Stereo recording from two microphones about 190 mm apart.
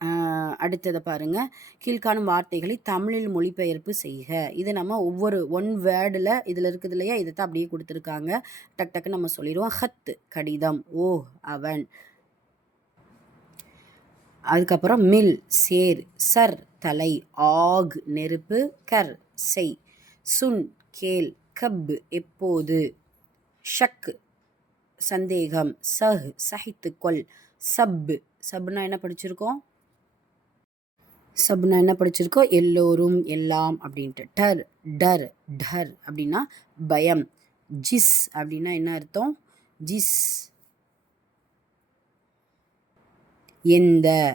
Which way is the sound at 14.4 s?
20° right (ahead or behind).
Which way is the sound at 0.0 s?
20° right (ahead or behind).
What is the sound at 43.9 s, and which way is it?
Speech, 15° right (ahead or behind).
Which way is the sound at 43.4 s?
20° right (ahead or behind).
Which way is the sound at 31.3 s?
20° right (ahead or behind).